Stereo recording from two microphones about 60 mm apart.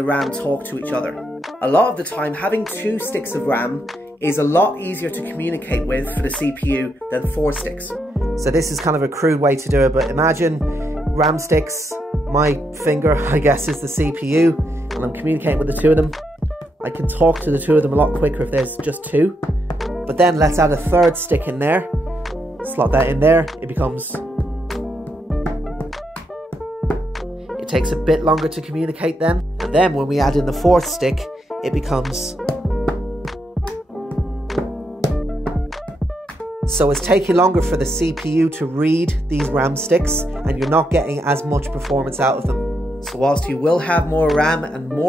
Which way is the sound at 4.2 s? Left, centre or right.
Left.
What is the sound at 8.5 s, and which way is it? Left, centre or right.
Speech, right.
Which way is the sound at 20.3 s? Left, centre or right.
Right.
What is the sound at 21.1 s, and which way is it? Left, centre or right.
Speech, right.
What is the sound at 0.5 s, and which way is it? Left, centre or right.
Speech, left.